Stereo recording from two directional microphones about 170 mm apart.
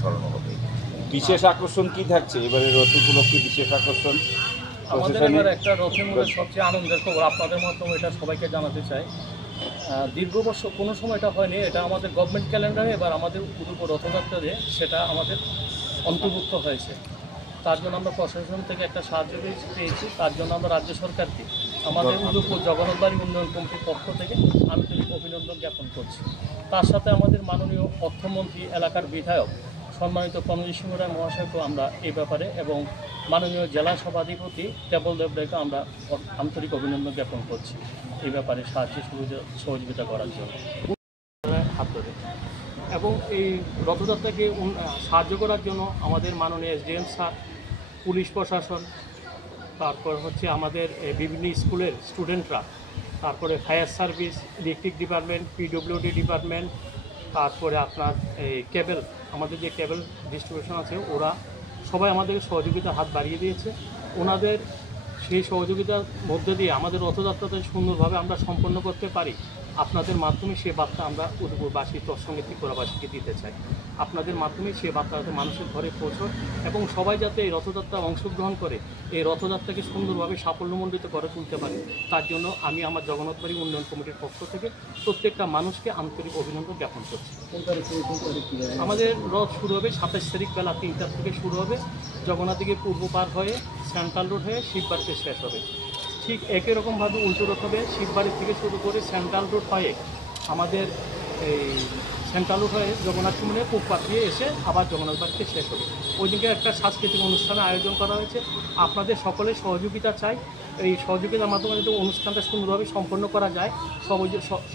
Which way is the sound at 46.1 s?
20° right (ahead or behind).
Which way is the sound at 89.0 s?
20° right (ahead or behind).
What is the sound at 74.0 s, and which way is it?
Speech, 20° right (ahead or behind).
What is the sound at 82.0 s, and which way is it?
Speech, 20° right (ahead or behind).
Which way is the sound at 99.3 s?
20° right (ahead or behind).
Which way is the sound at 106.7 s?
20° right (ahead or behind).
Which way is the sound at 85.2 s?
20° right (ahead or behind).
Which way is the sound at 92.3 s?
20° right (ahead or behind).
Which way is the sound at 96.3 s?
15° right (ahead or behind).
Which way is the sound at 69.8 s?
20° right (ahead or behind).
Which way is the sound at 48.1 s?
20° right (ahead or behind).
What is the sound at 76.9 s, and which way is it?
Speech, 20° right (ahead or behind).